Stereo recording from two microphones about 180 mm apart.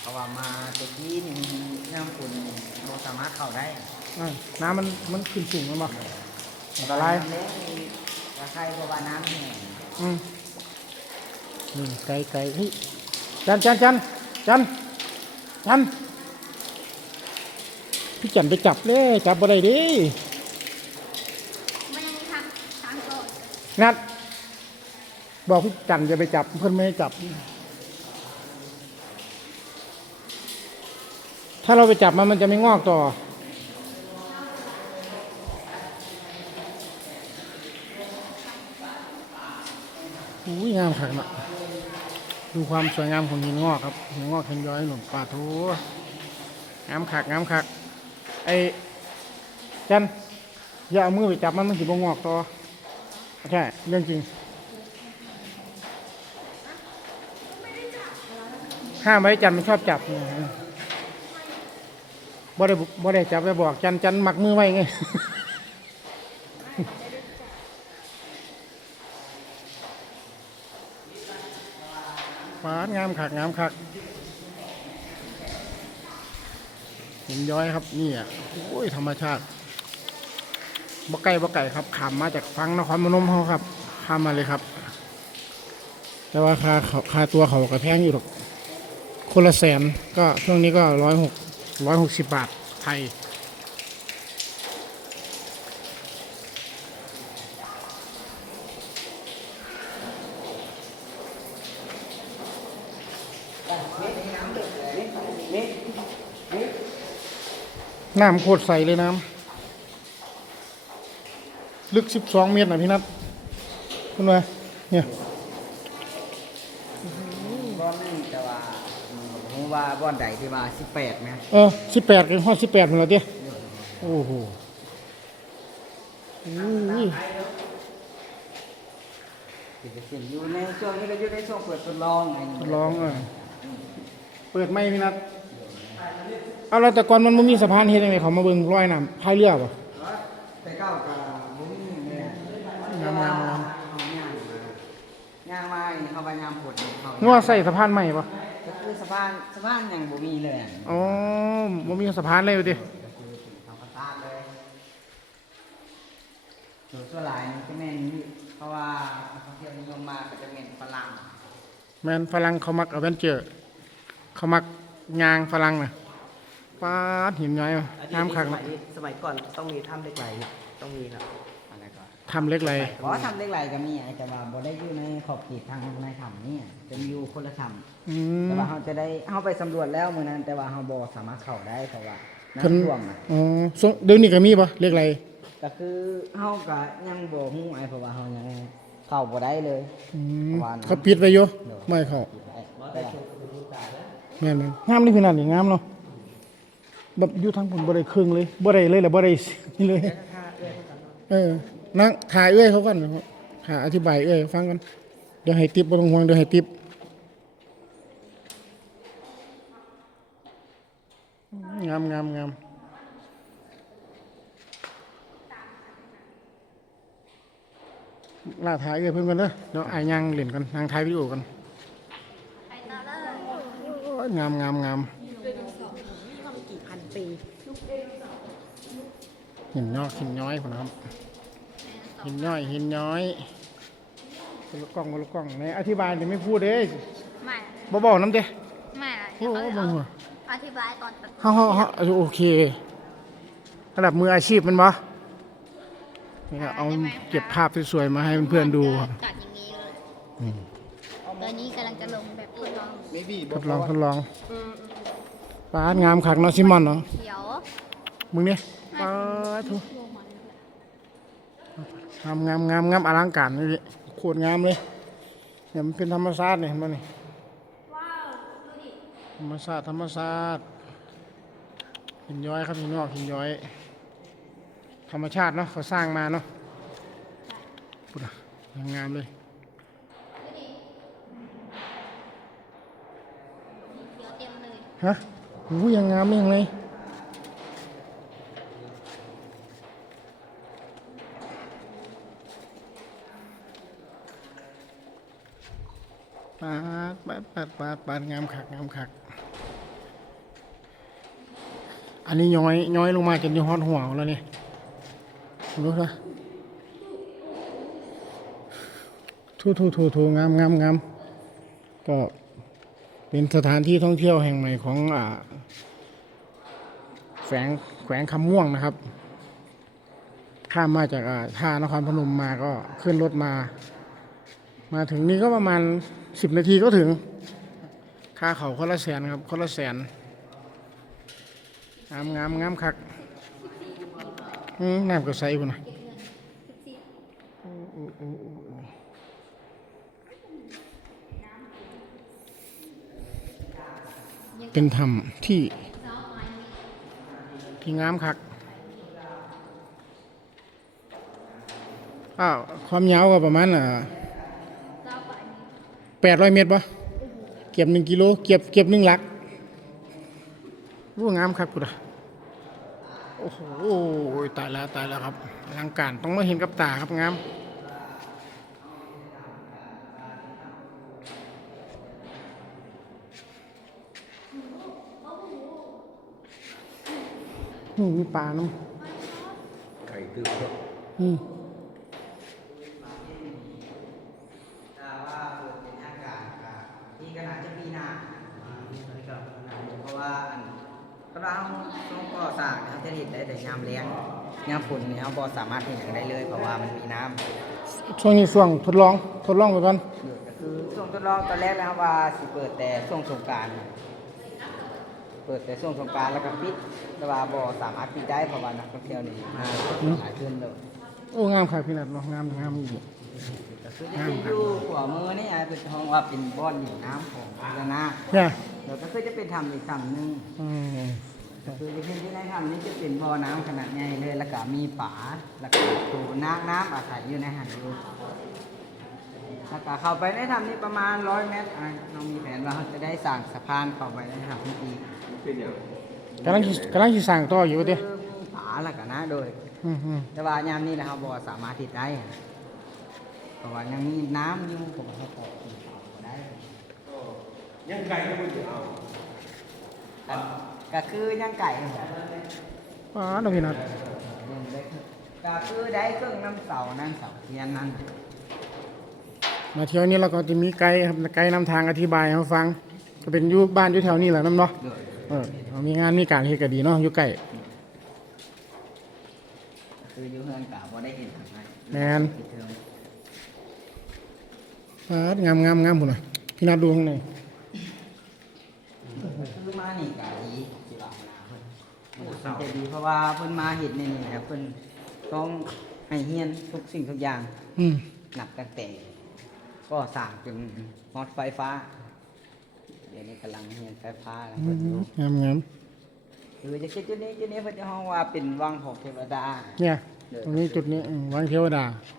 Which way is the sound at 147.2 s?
5° right (ahead or behind).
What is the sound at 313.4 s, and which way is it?
Speech, 60° right (ahead or behind).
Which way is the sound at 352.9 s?
40° right (ahead or behind).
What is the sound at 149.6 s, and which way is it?
Speech, 30° left (ahead or behind).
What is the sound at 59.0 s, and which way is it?
Speech, 10° right (ahead or behind).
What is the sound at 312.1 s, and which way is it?
Speech, 45° right (ahead or behind).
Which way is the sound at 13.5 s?
25° right (ahead or behind).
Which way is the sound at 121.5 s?
35° right (ahead or behind).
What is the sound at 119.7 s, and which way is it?
Speech, 15° left (ahead or behind).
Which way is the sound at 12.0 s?
15° right (ahead or behind).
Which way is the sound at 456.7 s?
10° right (ahead or behind).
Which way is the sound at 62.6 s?
15° right (ahead or behind).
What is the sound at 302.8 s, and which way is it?
Speech, 5° right (ahead or behind).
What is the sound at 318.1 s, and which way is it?
A woman's voice, 25° right (ahead or behind).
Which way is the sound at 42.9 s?
Centre (ahead or behind).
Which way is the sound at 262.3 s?
15° right (ahead or behind).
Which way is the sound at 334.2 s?
5° left (ahead or behind).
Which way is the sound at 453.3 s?
Centre (ahead or behind).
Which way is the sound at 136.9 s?
30° right (ahead or behind).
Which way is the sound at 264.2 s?
30° right (ahead or behind).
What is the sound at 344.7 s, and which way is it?
Speech, 50° right (ahead or behind).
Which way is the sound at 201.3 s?
70° right (ahead or behind).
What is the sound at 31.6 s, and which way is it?
Speech, 30° right (ahead or behind).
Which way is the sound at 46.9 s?
Centre (ahead or behind).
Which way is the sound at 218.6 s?
20° left (ahead or behind).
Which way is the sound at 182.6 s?
55° right (ahead or behind).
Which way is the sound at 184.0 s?
50° right (ahead or behind).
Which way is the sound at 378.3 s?
25° right (ahead or behind).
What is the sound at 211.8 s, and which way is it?
Speech, 5° right (ahead or behind).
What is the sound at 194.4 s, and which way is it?
A man's voice, 65° right (ahead or behind).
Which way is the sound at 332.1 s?
10° left (ahead or behind).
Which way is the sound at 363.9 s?
5° left (ahead or behind).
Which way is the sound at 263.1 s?
20° right (ahead or behind).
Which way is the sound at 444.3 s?
15° left (ahead or behind).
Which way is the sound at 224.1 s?
15° left (ahead or behind).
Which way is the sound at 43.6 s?
15° left (ahead or behind).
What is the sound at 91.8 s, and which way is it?
Speech, 20° right (ahead or behind).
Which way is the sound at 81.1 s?
10° left (ahead or behind).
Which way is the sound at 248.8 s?
40° left (ahead or behind).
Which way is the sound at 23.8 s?
15° right (ahead or behind).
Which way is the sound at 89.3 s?
50° right (ahead or behind).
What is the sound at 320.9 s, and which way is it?
A woman's voice, 25° right (ahead or behind).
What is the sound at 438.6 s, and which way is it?
Speech, 15° left (ahead or behind).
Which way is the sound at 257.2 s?
5° left (ahead or behind).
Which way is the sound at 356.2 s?
60° right (ahead or behind).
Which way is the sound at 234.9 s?
10° left (ahead or behind).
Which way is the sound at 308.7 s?
80° right.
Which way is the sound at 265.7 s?
20° right (ahead or behind).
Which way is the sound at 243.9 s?
15° right (ahead or behind).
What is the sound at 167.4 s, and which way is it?
Speech, 10° left (ahead or behind).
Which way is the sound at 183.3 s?
70° right (ahead or behind).